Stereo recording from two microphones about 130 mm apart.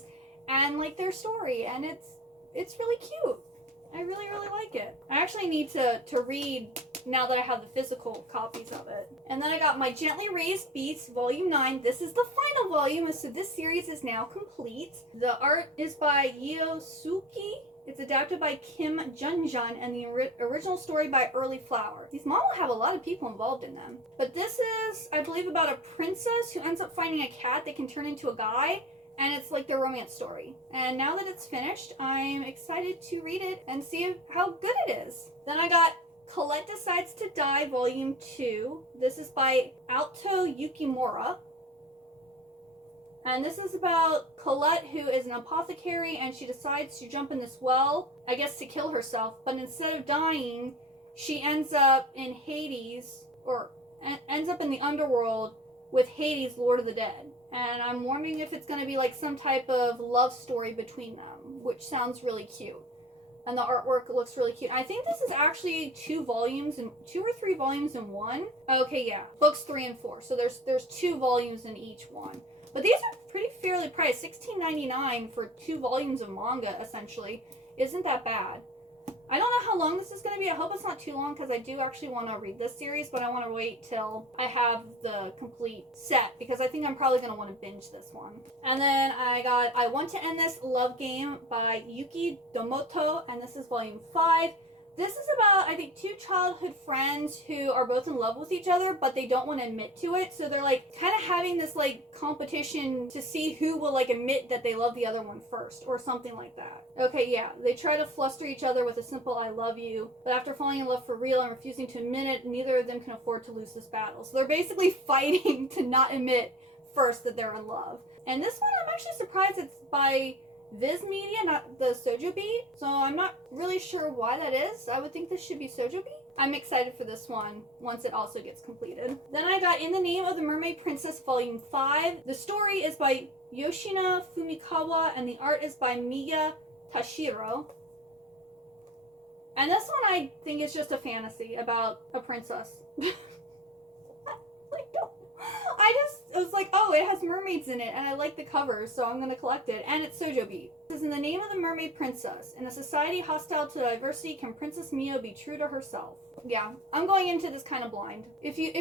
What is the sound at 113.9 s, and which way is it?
A woman's voice, 55° right (ahead or behind).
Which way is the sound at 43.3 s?
55° right (ahead or behind).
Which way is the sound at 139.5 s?
50° right (ahead or behind).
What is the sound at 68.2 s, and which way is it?
A woman's voice, 55° right (ahead or behind).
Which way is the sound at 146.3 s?
55° right (ahead or behind).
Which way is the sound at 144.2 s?
55° right (ahead or behind).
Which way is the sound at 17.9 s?
60° right (ahead or behind).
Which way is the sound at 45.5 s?
55° right (ahead or behind).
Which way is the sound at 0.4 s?
55° right (ahead or behind).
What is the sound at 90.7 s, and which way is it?
A woman's voice, 55° right (ahead or behind).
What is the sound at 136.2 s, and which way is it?
A woman's voice, 55° right (ahead or behind).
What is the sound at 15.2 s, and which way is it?
A woman's voice, 60° right (ahead or behind).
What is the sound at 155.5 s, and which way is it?
A woman's voice, 50° right (ahead or behind).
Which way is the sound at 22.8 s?
55° right (ahead or behind).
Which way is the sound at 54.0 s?
50° right (ahead or behind).